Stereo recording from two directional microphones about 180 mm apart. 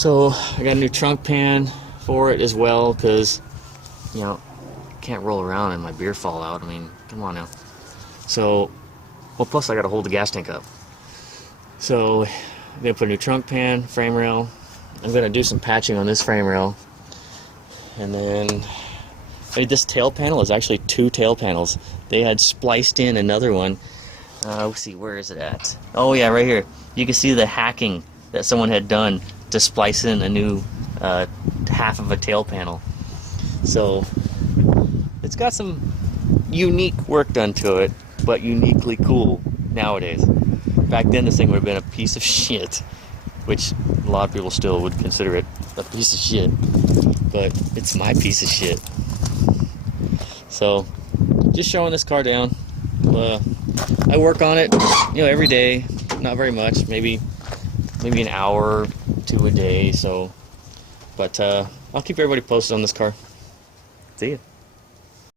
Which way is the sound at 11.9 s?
45° right (ahead or behind).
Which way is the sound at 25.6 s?
15° left (ahead or behind).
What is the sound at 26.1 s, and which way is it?
Speech, 5° right (ahead or behind).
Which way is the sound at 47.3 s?
50° right (ahead or behind).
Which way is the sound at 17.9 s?
35° right (ahead or behind).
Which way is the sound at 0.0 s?
25° right (ahead or behind).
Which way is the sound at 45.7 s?
30° right (ahead or behind).